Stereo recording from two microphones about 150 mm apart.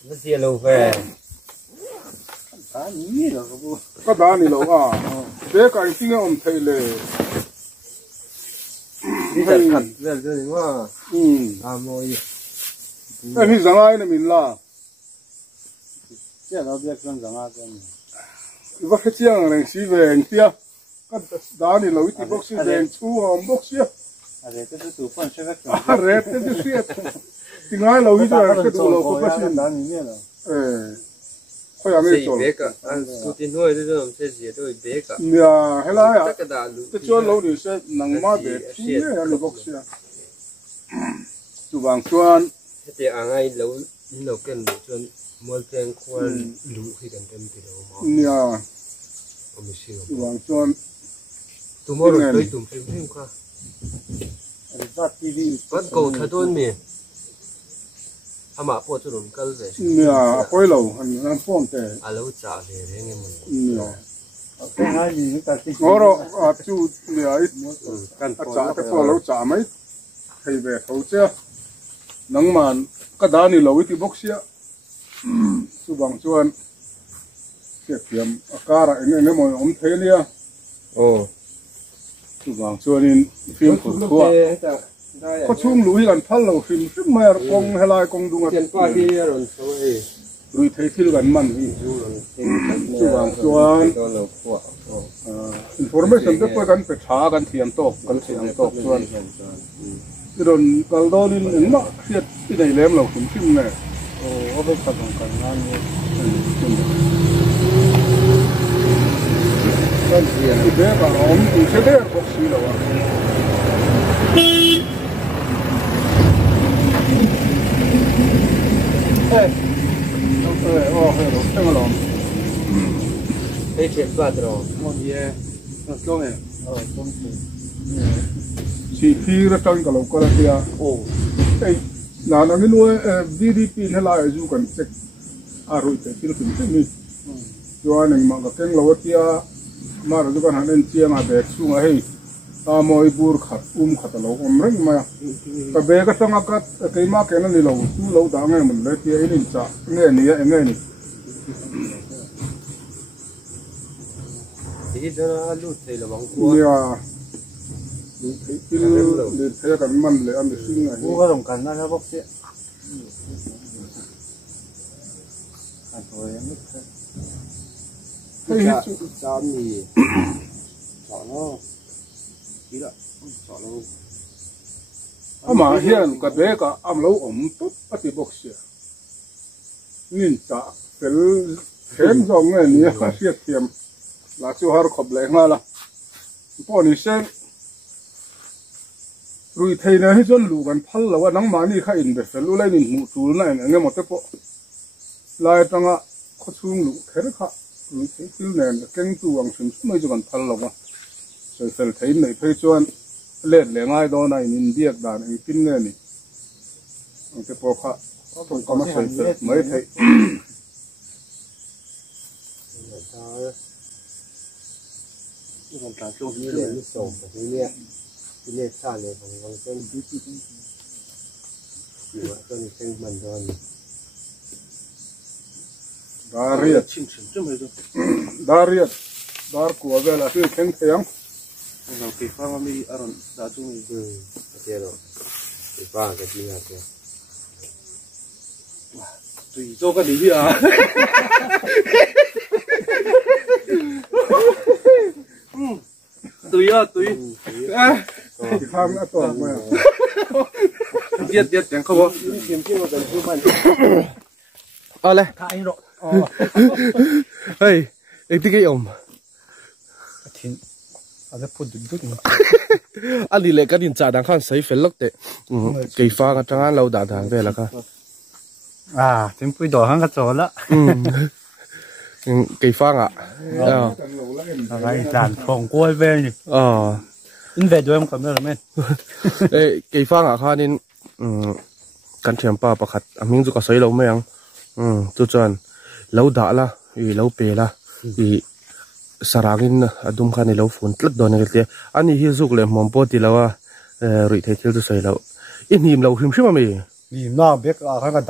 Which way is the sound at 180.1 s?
10° right (ahead or behind).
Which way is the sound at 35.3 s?
10° right (ahead or behind).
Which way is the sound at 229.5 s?
Centre (ahead or behind).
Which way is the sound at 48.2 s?
5° right (ahead or behind).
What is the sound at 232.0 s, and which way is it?
Speech, 10° left (ahead or behind).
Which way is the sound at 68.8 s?
Centre (ahead or behind).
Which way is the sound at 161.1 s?
25° left (ahead or behind).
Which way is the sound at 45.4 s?
Centre (ahead or behind).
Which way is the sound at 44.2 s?
5° left (ahead or behind).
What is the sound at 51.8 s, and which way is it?
Speech, centre (ahead or behind).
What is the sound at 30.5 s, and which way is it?
Speech, 10° right (ahead or behind).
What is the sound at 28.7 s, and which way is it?
Speech, 25° left (ahead or behind).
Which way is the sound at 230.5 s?
10° right (ahead or behind).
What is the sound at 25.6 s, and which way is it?
Speech, 10° right (ahead or behind).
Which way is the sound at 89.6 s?
Centre (ahead or behind).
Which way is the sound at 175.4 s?
15° right (ahead or behind).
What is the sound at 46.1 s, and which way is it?
Speech, centre (ahead or behind).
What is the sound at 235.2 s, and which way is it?
Snake, 15° left (ahead or behind).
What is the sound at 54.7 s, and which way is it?
Speech, 35° left (ahead or behind).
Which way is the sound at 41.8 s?
5° right (ahead or behind).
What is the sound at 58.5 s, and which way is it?
Speech, 5° left (ahead or behind).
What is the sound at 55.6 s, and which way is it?
Speech, 5° left (ahead or behind).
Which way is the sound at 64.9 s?
30° left (ahead or behind).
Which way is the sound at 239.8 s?
5° left (ahead or behind).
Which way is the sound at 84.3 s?
40° right (ahead or behind).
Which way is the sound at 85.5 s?
Centre (ahead or behind).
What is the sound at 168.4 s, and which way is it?
Speech, 15° right (ahead or behind).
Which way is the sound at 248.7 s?
5° right (ahead or behind).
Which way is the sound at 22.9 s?
10° right (ahead or behind).